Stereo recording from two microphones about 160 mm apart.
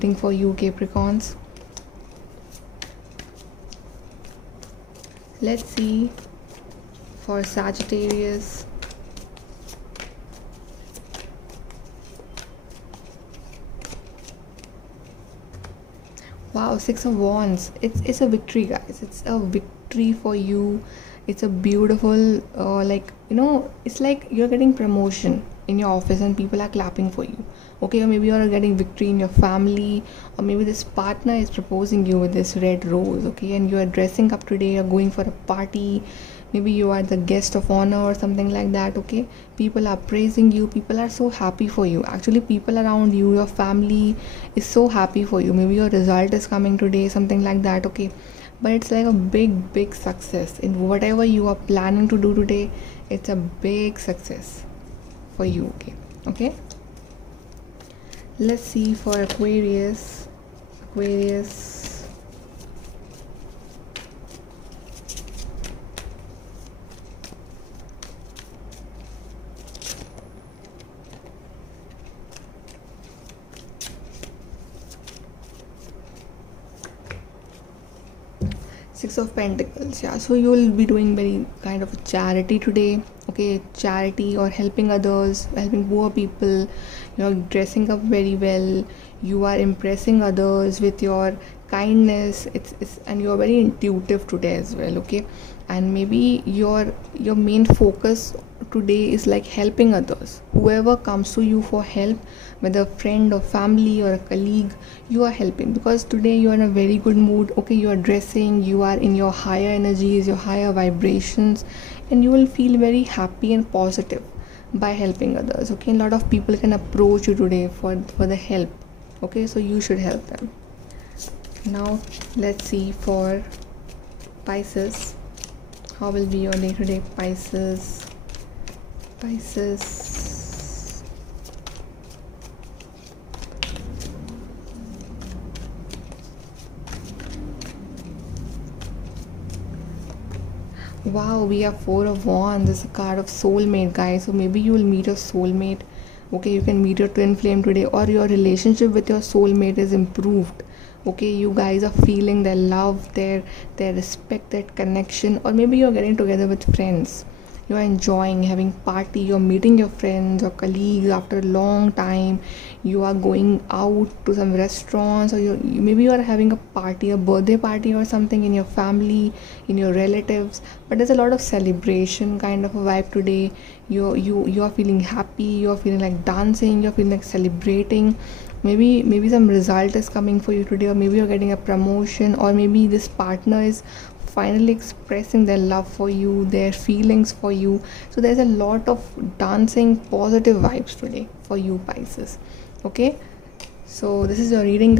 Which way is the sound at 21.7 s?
60° left (ahead or behind).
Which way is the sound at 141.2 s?
60° left (ahead or behind).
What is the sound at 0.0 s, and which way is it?
Speech, 60° left (ahead or behind).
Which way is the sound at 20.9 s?
55° left (ahead or behind).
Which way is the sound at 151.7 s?
50° left (ahead or behind).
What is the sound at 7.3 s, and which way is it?
Speech, 90° left.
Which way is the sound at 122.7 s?
90° left.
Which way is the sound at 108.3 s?
55° left (ahead or behind).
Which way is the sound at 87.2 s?
50° left (ahead or behind).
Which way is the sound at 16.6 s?
65° left (ahead or behind).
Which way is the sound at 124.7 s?
90° left.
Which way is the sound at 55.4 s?
60° left (ahead or behind).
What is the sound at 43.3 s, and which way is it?
A woman's voice, 55° left (ahead or behind).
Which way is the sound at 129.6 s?
85° left.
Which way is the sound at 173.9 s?
55° left (ahead or behind).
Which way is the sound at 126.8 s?
90° left.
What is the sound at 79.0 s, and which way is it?
A woman's voice, 45° left (ahead or behind).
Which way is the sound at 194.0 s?
70° left (ahead or behind).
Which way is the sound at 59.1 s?
90° left.